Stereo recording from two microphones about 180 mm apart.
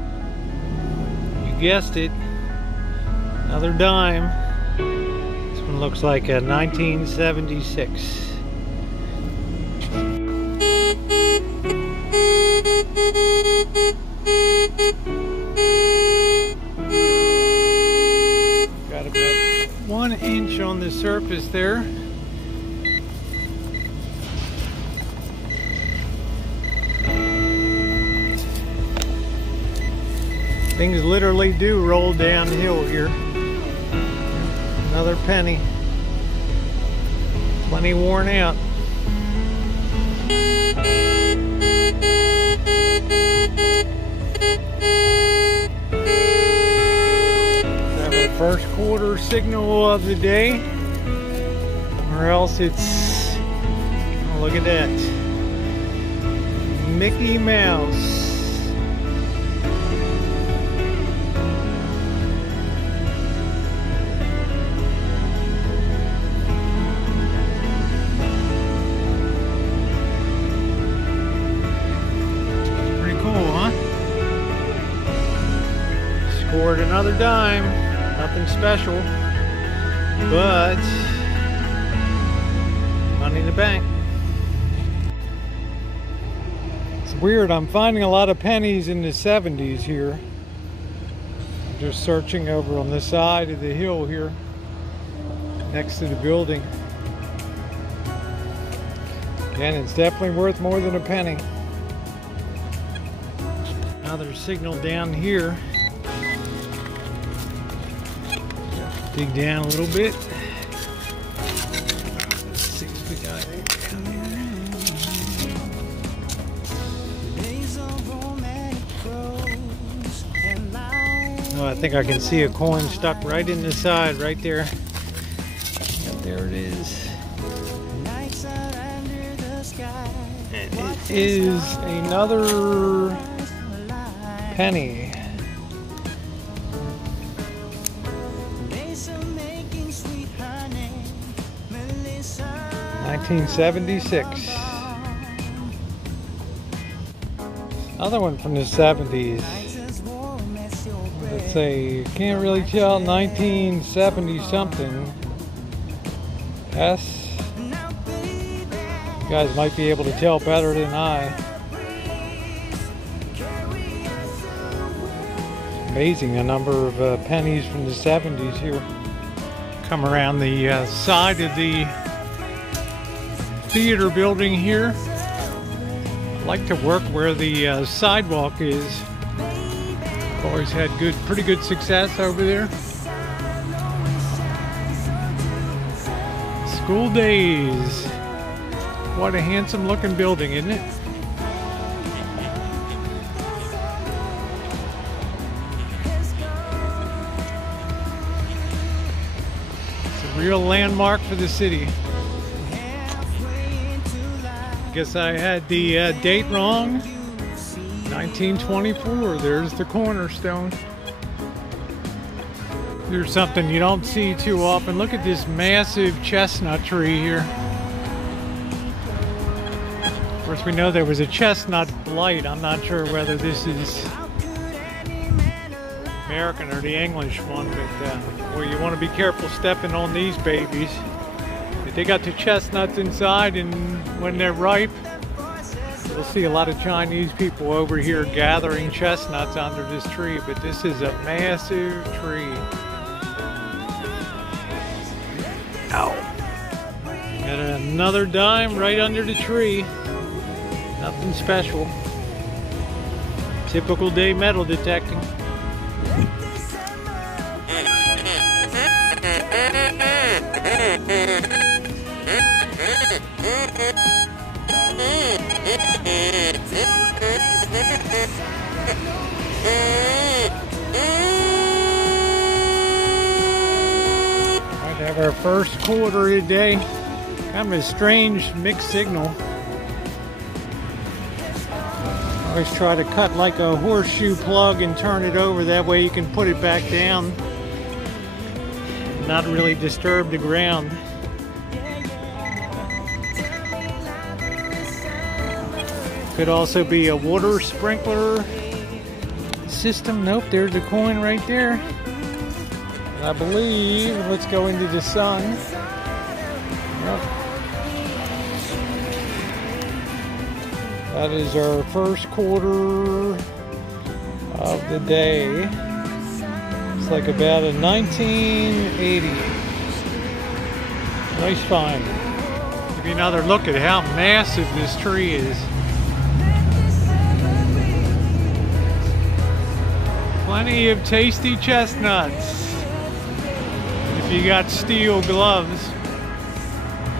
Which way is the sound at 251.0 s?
Centre (ahead or behind).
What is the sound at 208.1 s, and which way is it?
Speech, centre (ahead or behind).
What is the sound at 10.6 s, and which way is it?
Music, 50° left (ahead or behind).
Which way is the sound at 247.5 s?
Centre (ahead or behind).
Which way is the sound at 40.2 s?
50° left (ahead or behind).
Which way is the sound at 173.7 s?
Centre (ahead or behind).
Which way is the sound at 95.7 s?
15° left (ahead or behind).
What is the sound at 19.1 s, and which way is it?
Vehicle, 60° left (ahead or behind).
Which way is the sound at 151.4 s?
5° left (ahead or behind).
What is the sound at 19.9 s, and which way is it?
Speech, 15° left (ahead or behind).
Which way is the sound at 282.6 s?
20° right (ahead or behind).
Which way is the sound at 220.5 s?
Centre (ahead or behind).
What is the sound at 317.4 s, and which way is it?
Speech, 25° right (ahead or behind).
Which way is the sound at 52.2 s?
10° left (ahead or behind).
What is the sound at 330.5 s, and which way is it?
Speech, 5° right (ahead or behind).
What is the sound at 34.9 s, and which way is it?
Speech, 15° left (ahead or behind).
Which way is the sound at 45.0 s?
50° left (ahead or behind).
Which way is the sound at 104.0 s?
Centre (ahead or behind).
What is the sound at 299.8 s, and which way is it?
Speech, 20° right (ahead or behind).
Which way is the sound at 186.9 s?
5° right (ahead or behind).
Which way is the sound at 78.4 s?
5° right (ahead or behind).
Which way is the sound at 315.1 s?
25° right (ahead or behind).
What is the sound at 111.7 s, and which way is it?
Music, centre (ahead or behind).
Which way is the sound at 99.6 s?
15° left (ahead or behind).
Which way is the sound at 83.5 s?
5° left (ahead or behind).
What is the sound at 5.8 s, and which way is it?
Speech, centre (ahead or behind).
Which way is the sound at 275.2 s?
20° right (ahead or behind).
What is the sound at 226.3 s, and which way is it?
Speech, 5° right (ahead or behind).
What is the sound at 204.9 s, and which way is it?
Speech, centre (ahead or behind).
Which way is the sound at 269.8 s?
50° right (ahead or behind).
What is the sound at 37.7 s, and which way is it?
Speech, 10° left (ahead or behind).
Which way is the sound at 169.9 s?
Centre (ahead or behind).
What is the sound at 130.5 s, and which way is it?
Speech, 5° right (ahead or behind).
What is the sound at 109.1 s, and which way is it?
Speech, centre (ahead or behind).